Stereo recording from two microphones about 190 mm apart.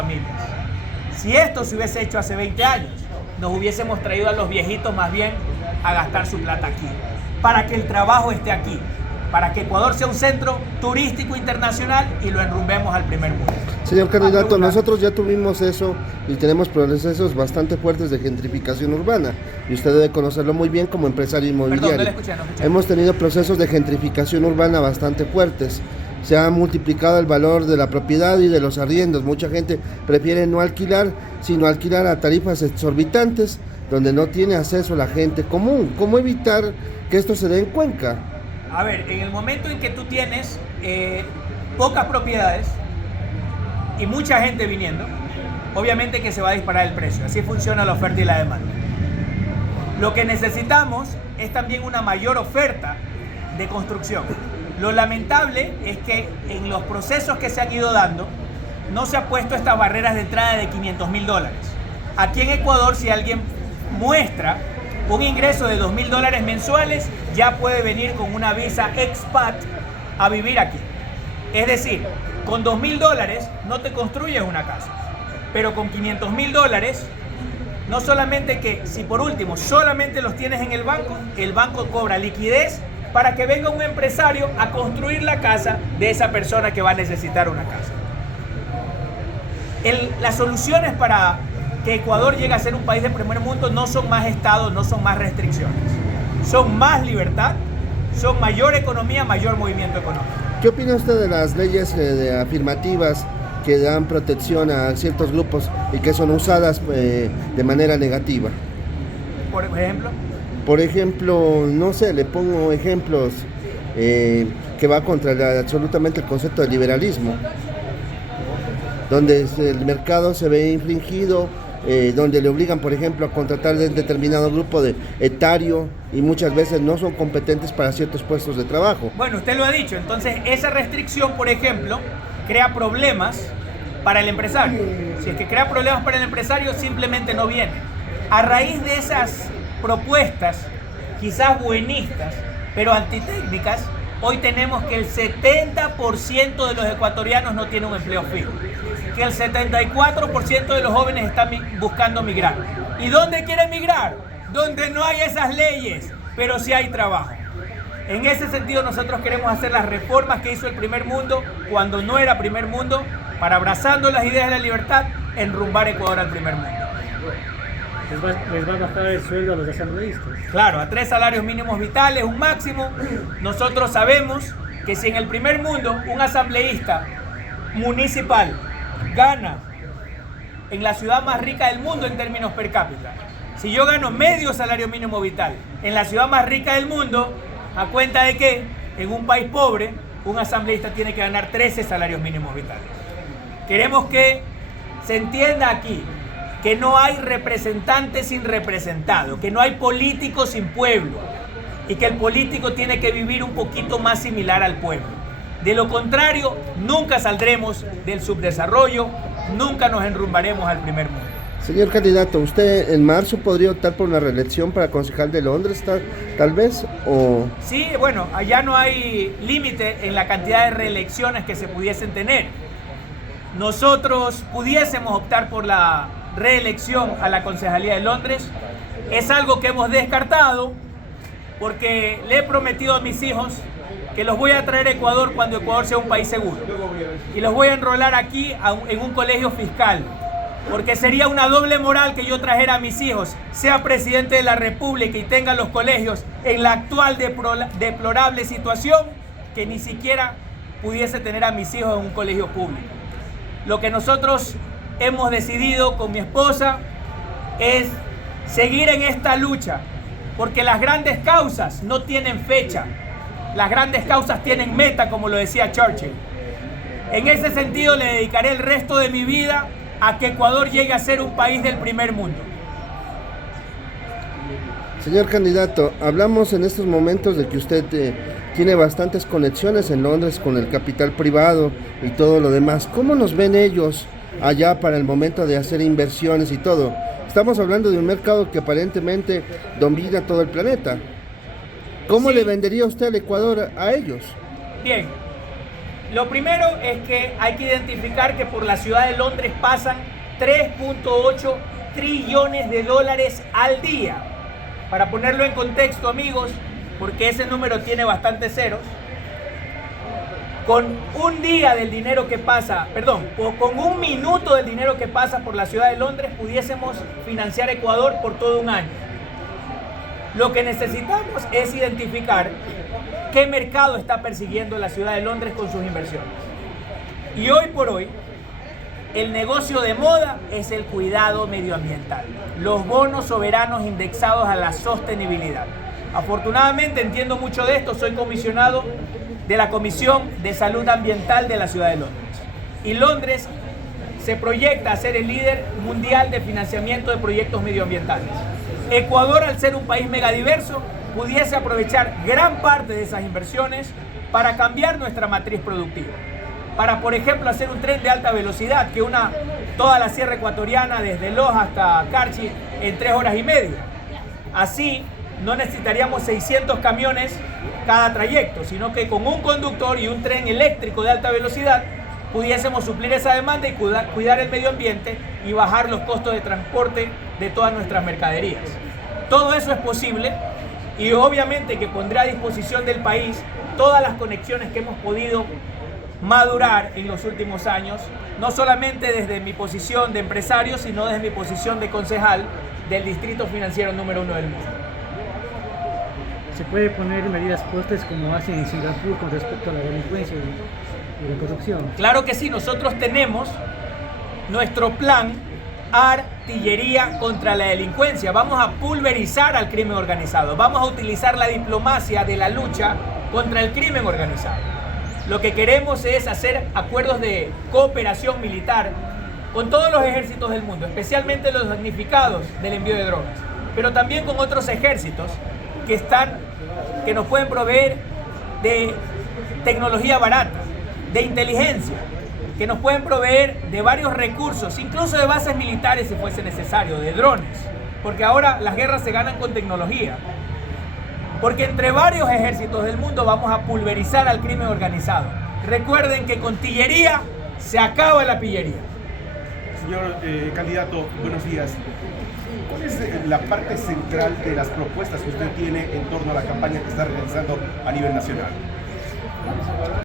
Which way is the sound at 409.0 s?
30° right (ahead or behind).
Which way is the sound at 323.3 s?
25° right (ahead or behind).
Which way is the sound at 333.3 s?
25° right (ahead or behind).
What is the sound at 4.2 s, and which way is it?
A man's voice, 25° right (ahead or behind).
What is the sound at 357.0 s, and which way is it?
A man's voice, 30° right (ahead or behind).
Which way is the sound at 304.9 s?
25° right (ahead or behind).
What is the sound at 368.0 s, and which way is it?
A man's voice, 25° right (ahead or behind).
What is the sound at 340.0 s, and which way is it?
A man's voice, 30° right (ahead or behind).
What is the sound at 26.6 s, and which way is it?
A man's voice, 20° right (ahead or behind).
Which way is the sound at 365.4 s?
25° right (ahead or behind).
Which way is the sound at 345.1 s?
25° right (ahead or behind).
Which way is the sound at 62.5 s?
15° right (ahead or behind).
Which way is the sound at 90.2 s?
20° right (ahead or behind).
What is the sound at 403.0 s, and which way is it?
Speech, 25° right (ahead or behind).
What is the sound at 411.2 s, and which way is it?
A woman's voice, 30° right (ahead or behind).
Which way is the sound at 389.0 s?
20° right (ahead or behind).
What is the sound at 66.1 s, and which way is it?
A man's voice, 20° right (ahead or behind).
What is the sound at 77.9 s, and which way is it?
Speech, 15° right (ahead or behind).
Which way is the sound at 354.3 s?
25° right (ahead or behind).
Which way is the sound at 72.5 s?
15° right (ahead or behind).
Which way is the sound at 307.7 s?
20° right (ahead or behind).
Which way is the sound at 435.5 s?
25° right (ahead or behind).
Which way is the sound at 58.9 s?
20° right (ahead or behind).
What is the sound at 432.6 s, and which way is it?
A man's voice, 20° right (ahead or behind).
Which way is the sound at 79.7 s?
20° right (ahead or behind).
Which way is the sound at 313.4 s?
15° right (ahead or behind).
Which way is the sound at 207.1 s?
25° right (ahead or behind).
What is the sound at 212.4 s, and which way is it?
Speech, 10° left (ahead or behind).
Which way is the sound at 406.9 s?
15° right (ahead or behind).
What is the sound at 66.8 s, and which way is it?
A man's voice, 10° left (ahead or behind).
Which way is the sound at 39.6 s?
20° left (ahead or behind).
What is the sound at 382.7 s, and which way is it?
A man's voice, 25° right (ahead or behind).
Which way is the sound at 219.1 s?
20° left (ahead or behind).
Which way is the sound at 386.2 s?
10° right (ahead or behind).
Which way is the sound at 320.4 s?
25° right (ahead or behind).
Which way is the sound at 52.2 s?
10° right (ahead or behind).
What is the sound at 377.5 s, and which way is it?
A man's voice, 20° right (ahead or behind).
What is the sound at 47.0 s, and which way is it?
A woman's voice, 25° left (ahead or behind).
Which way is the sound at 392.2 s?
25° right (ahead or behind).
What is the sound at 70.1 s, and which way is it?
A man's voice, 20° right (ahead or behind).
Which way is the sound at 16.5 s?
20° right (ahead or behind).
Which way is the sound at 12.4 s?
25° right (ahead or behind).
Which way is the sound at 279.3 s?
20° right (ahead or behind).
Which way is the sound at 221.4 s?
20° left (ahead or behind).